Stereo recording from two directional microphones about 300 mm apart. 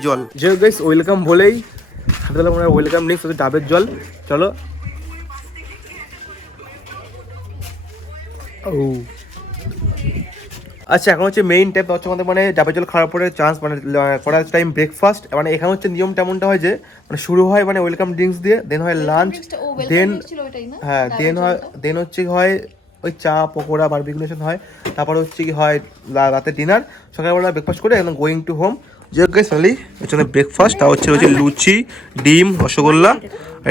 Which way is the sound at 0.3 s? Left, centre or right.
Centre.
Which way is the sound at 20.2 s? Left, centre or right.
Left.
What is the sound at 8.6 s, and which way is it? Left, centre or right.
Speech, centre.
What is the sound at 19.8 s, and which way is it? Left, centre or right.
Speech, centre.